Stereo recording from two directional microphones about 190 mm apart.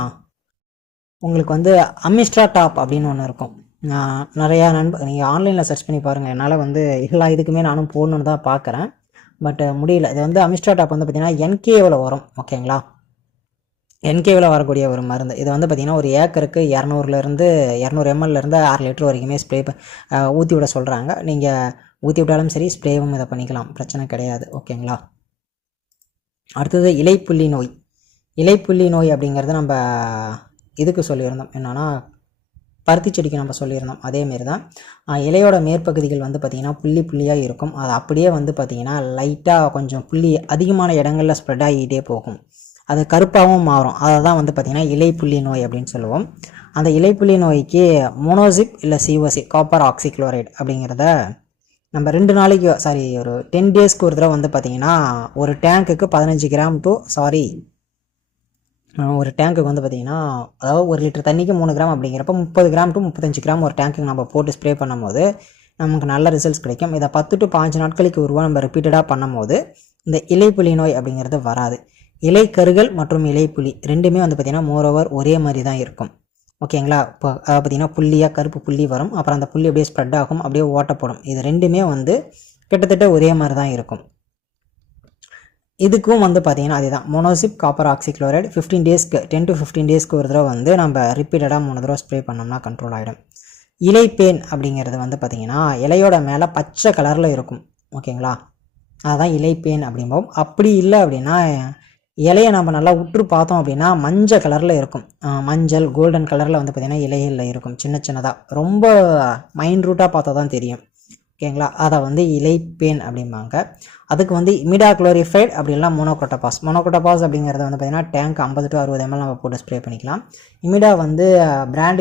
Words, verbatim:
உங்களுக்கு வந்து அமிஸ்ட்ரா டாப் அப்படின்னு ஒன்று இருக்கும். நிறையா நண்பர் நீங்கள் ஆன்லைனில் சர்ச் பண்ணி பாருங்கள். என்னால் வந்து எல்லா இதுக்குமே நானும் போடணுன்னு தான் பார்க்குறேன், பட் முடியல. இது வந்து அமிஸ்ட்ரா டாப் வந்து பார்த்திங்கன்னா என்கேவில் வரும். ஓகேங்களா, என்கேவில் வரக்கூடிய ஒரு மருந்து. இது வந்து பார்த்திங்கன்னா ஒரு ஏக்கருக்கு இரநூறுலேருந்து இரநூறு எம்எல்லேருந்து ஆறு லிட்டர் வரைக்குமே ஸ்ப்ரே ஊற்றி விட சொல்கிறாங்க. நீங்கள் ஊற்றி விட்டாலும் சரி, ஸ்ப்ரேவும் இதை பண்ணிக்கலாம், பிரச்சனை கிடையாது. ஓகேங்களா. அடுத்தது இலைப்புள்ளி நோய். இலைப்புள்ளி நோய் அப்படிங்கிறது நம்ம இதுக்கு சொல்லியிருந்தோம், என்னென்னா பருத்தி செடிக்கு நம்ம சொல்லியிருந்தோம். அதேமாரி தான் இலையோட மேற்பகுதிகள் வந்து பார்த்திங்கன்னா புள்ளி புள்ளியாக இருக்கும். அது அப்படியே வந்து பார்த்திங்கன்னா லைட்டாக கொஞ்சம் புள்ளி அதிகமான இடங்களில் ஸ்ப்ரெட் ஆகிட்டே போகும். அது கருப்பாகவும் மாறும். அதை தான் வந்து பார்த்திங்கன்னா இலைப்புள்ளி நோய் அப்படின்னு சொல்லுவோம். அந்த இலைப்புள்ளி நோய்க்கு மோனோசிப் இல்லை சிஓசி காப்பர் ஆக்சிக்ளோரைடு அப்படிங்கிறத நம்ம ரெண்டு நாளைக்கு சாரி ஒரு டென் டேஸ்க்கு ஒரு தடவை வந்து பார்த்திங்கன்னா ஒரு டேங்க்குக்கு பதினஞ்சு கிராம் டு சாரி ஒரு டேங்க்குக்கு வந்து பார்த்திங்கன்னா அதாவது ஒரு லிட்டர் தண்ணிக்கு மூணு கிராம் அப்படிங்கிறப்ப முப்பது கிராம் டு முப்பத்தஞ்சு கிராம் ஒரு டேங்க்குக்கு நம்ம போட்டு ஸ்ப்ரே பண்ணும் போது நமக்கு நல்ல ரிசல்ட்ஸ் கிடைக்கும். இதை பத்து டு பாஞ்சு நாட்களுக்கு உருவா நம்ம ரிப்பீட்டடாக பண்ணும் போது இந்த இலைப்புள்ளி நோய் அப்படிங்கிறது வராது. இலை கருகள் மற்றும் இலைப்புள்ளி ரெண்டுமே வந்து பார்த்திங்கன்னா மோரோவர் ஒரே மாதிரி தான் இருக்கும். ஓகேங்களா. இப்போ அதை பார்த்திங்கன்னா புள்ளியாக கருப்பு புள்ளி வரும், அப்புறம் அந்த புள்ளி அப்படியே ஸ்ப்ரெட் ஆகும், அப்படியே ஓட்டப்படும். இது ரெண்டுமே வந்து கிட்டத்தட்ட ஒரே மாதிரி தான் இருக்கும். இதுக்கும் வந்து பார்த்திங்கன்னா அதே தான் மோனோசிப் காப்பர் ஆக்சிக்ளோரைடு ஃபிஃப்டீன் டேஸ்க்கு டென் டு ஃபிஃப்டீன் டேஸ்க்கு ஒரு தடவை வந்து நம்ம ரிப்பீட்டடாக மூணு தடவை ஸ்ப்ரே பண்ணோம்னா கண்ட்ரோல் ஆகிடும். இலைப்பேன் அப்படிங்கிறது வந்து பார்த்திங்கன்னா இலையோட மேலே பச்சை கலரில் இருக்கும். ஓகேங்களா, அதுதான் இலைப்பேன் அப்படிம்போம். அப்படி இல்லை அப்படின்னா இலையை நம்ம நல்லா உற்று பார்த்தோம் அப்படின்னா மஞ்சள் கலரில் இருக்கும். மஞ்சள் கோல்டன் கலரில் வந்து பார்த்திங்கன்னா இலைகளில் இருக்கும், சின்ன சின்னதாக, ரொம்ப மைண்ட் ரூட்டாக பார்த்தா தான் தெரியும். ஓகேங்களா, அதை வந்து இலைப்பேன் அப்படிம்பாங்க. அதுக்கு வந்து இமிடாக்ளோரிஃபைட் அப்படி இல்லைனா மோனோக்ரோட்டோபாஸ். மோனோக்ரோட்டோபாஸ் அப்படிங்கிறது வந்து பார்த்திங்கன்னா டேங்க் ஐம்பது டு அறுபது எம்எல் நம்ம போட்டு ஸ்ப்ரே பண்ணிக்கலாம். இமிடா வந்து பிராண்ட்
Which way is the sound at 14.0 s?
35° left (ahead or behind).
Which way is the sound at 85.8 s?
30° left (ahead or behind).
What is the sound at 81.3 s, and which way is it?
Speech, 30° left (ahead or behind).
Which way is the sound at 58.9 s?
25° left (ahead or behind).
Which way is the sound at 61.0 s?
30° left (ahead or behind).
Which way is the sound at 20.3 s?
30° left (ahead or behind).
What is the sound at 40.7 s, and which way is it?
Speech, 30° left (ahead or behind).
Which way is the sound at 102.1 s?
30° left (ahead or behind).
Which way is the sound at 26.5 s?
30° left (ahead or behind).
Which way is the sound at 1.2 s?
25° left (ahead or behind).